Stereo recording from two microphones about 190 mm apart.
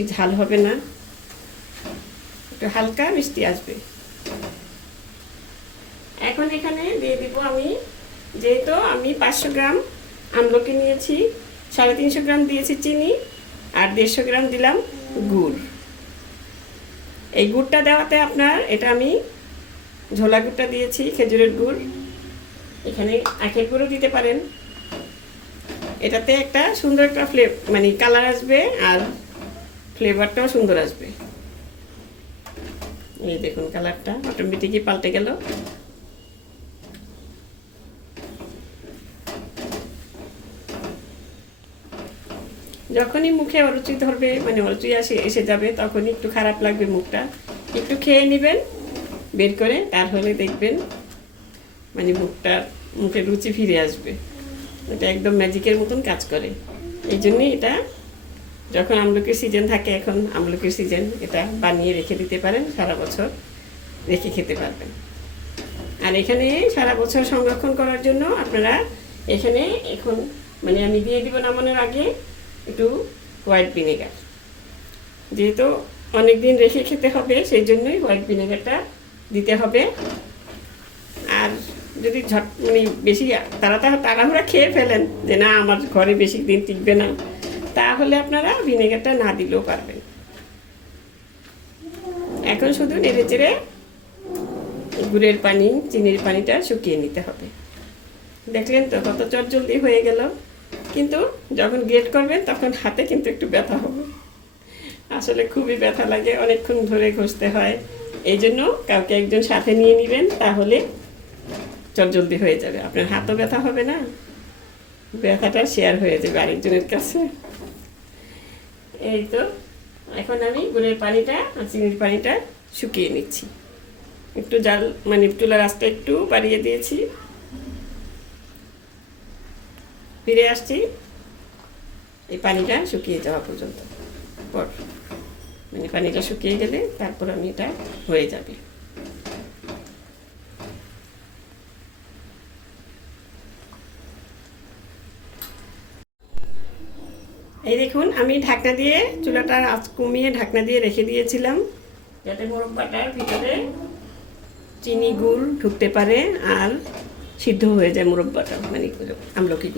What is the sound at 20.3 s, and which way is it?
Speech, 55° left (ahead or behind).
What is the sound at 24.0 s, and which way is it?
Speech, 60° left (ahead or behind).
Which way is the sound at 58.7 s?
60° left (ahead or behind).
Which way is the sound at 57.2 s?
65° left (ahead or behind).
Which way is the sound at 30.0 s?
55° left (ahead or behind).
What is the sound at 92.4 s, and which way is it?
Speech, 55° left (ahead or behind).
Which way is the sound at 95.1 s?
60° left (ahead or behind).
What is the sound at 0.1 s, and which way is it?
Speech, 55° left (ahead or behind).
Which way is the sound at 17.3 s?
60° left (ahead or behind).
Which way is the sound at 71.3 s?
65° left (ahead or behind).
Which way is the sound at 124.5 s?
60° left (ahead or behind).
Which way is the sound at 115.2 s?
55° left (ahead or behind).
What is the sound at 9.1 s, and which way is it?
Speech, 60° left (ahead or behind).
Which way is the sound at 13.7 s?
60° left (ahead or behind).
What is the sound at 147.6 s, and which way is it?
A woman's voice, 65° left (ahead or behind).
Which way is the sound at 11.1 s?
65° left (ahead or behind).